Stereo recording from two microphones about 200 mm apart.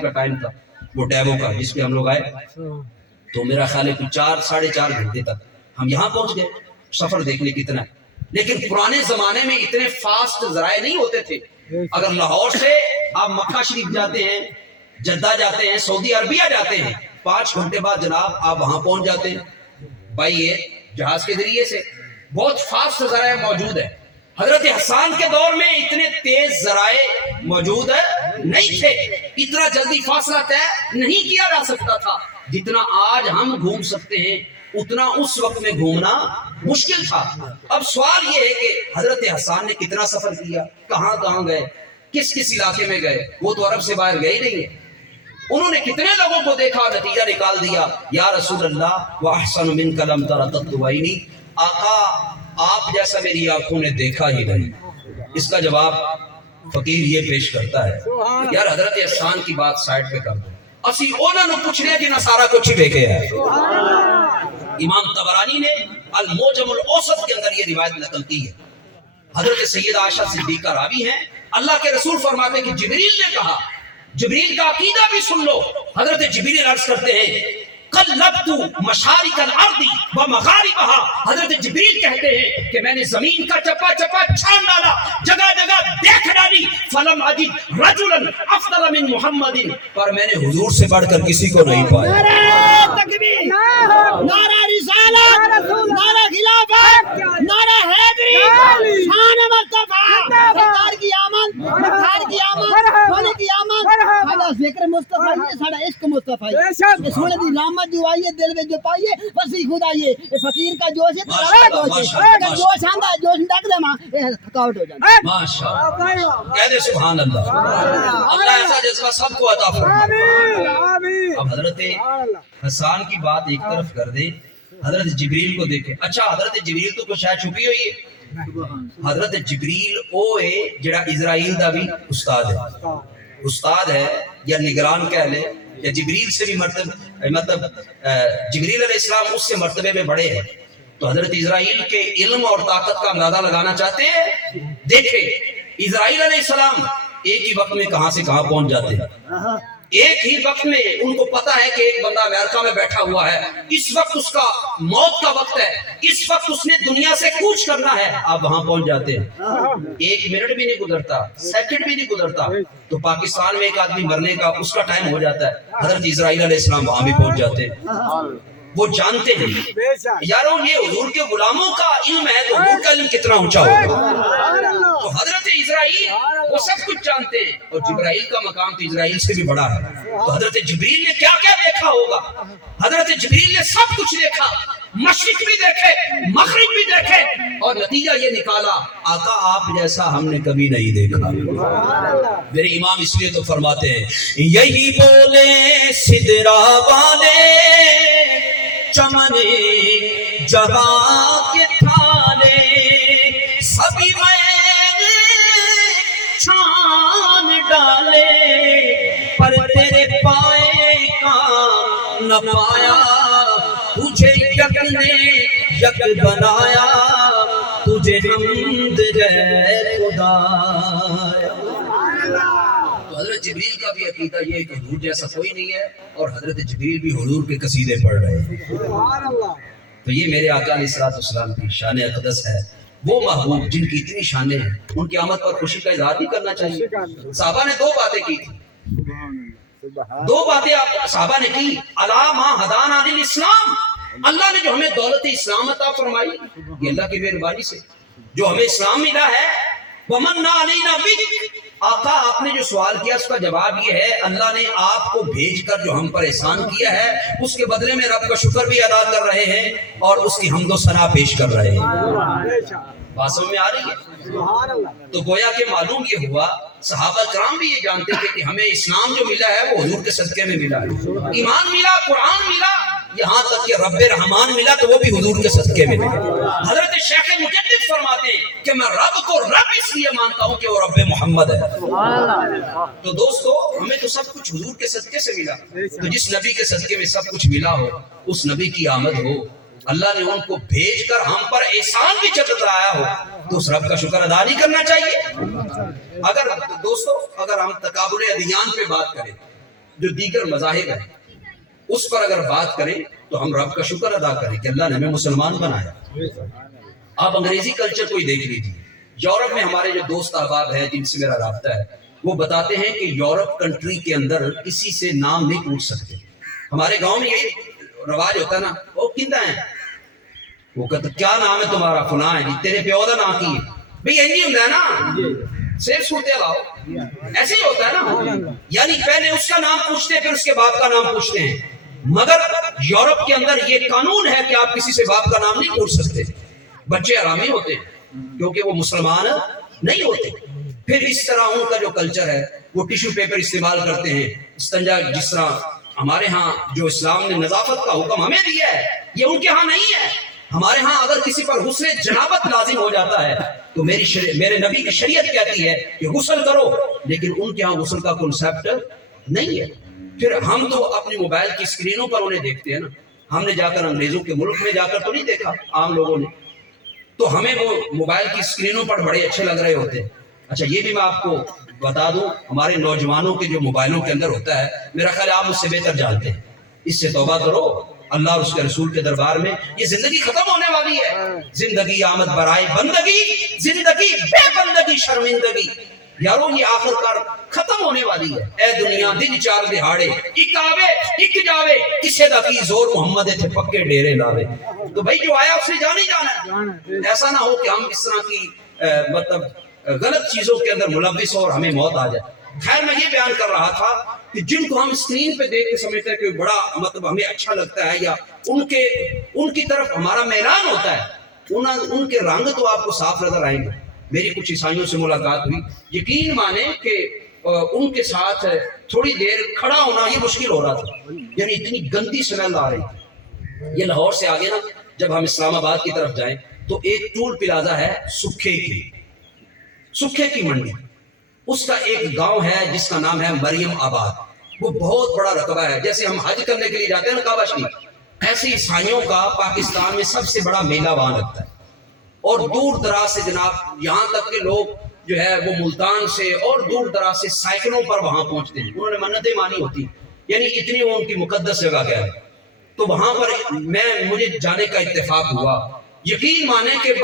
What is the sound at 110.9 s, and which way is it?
Speech, 25° right (ahead or behind).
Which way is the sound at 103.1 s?
30° right (ahead or behind).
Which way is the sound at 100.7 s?
30° right (ahead or behind).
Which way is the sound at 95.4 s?
55° left (ahead or behind).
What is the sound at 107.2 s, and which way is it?
Speech, 25° right (ahead or behind).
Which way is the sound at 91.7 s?
35° right (ahead or behind).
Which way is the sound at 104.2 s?
30° right (ahead or behind).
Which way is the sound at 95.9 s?
30° right (ahead or behind).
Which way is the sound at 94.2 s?
30° right (ahead or behind).